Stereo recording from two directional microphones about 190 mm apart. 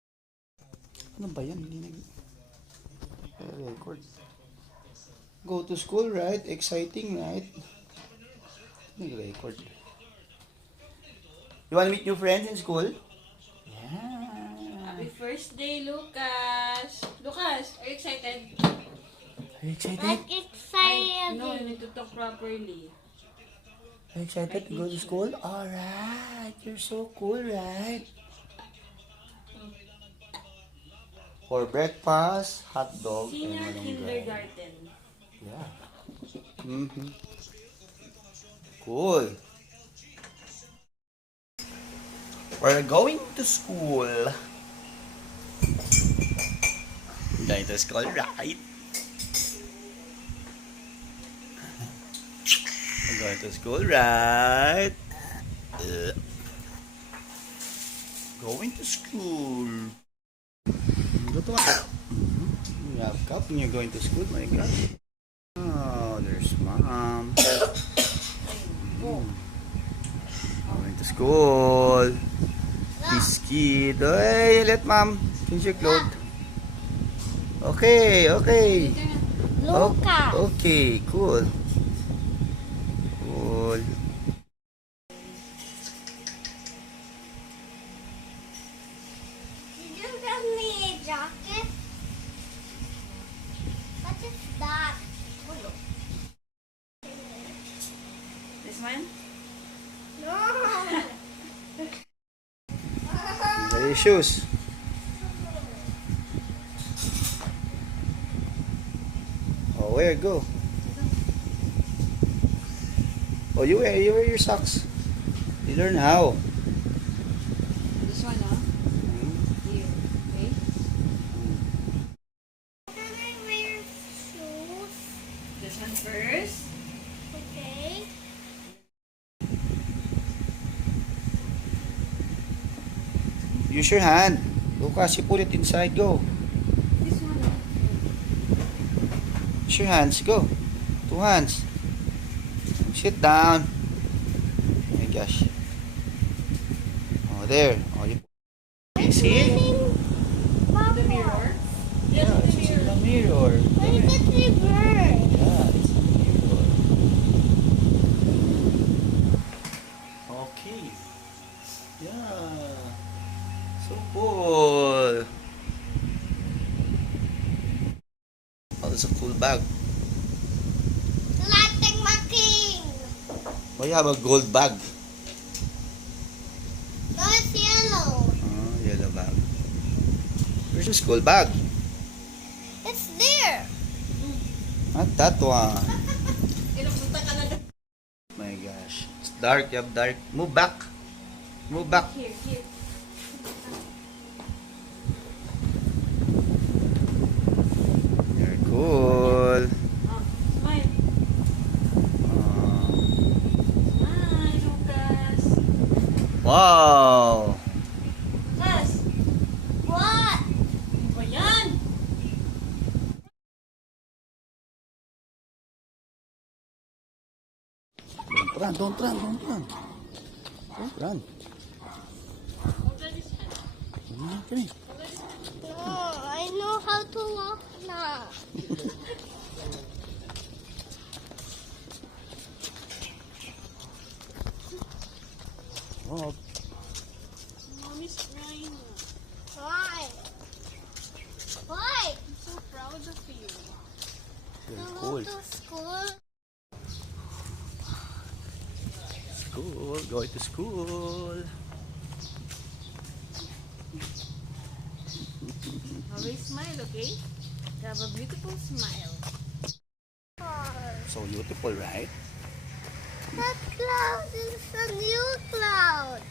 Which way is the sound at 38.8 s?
5° right (ahead or behind).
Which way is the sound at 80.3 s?
20° right (ahead or behind).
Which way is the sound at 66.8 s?
Centre (ahead or behind).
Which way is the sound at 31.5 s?
15° right (ahead or behind).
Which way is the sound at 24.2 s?
20° right (ahead or behind).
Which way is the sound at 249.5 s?
10° left (ahead or behind).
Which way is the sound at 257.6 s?
5° right (ahead or behind).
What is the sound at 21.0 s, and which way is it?
Speech, 10° right (ahead or behind).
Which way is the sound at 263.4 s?
15° right (ahead or behind).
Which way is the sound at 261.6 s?
10° left (ahead or behind).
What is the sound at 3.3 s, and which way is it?
Speech, 10° right (ahead or behind).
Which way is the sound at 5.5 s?
10° right (ahead or behind).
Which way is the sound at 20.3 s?
10° right (ahead or behind).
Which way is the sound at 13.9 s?
10° right (ahead or behind).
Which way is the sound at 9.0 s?
10° right (ahead or behind).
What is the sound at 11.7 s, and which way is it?
Speech, 15° right (ahead or behind).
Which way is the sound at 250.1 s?
10° left (ahead or behind).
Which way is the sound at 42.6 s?
10° left (ahead or behind).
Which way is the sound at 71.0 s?
15° right (ahead or behind).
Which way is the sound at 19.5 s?
15° right (ahead or behind).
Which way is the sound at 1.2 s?
5° right (ahead or behind).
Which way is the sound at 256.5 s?
5° right (ahead or behind).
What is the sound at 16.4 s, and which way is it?
Hands, 5° left (ahead or behind).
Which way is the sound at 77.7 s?
20° right (ahead or behind).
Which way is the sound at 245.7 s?
20° right (ahead or behind).